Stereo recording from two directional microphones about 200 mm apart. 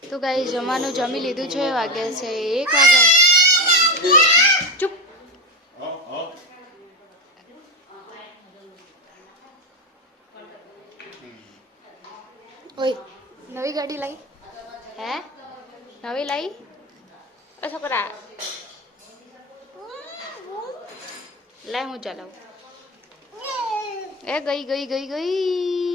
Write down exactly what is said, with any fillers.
તો ગાઈસ જમવાનું જમી લીધું છે, વાગ્યા છે એક વાગ્યા. ચૂપ. ઓય નવી ગાડી લાવી હે? નવી લાવી? ઓ છોકરા લાય હું ચલાવું. એ ગઈ ગઈ ગઈ ગઈ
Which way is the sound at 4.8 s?
10° left (ahead or behind).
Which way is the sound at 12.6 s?
20° right (ahead or behind).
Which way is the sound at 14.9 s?
Centre (ahead or behind).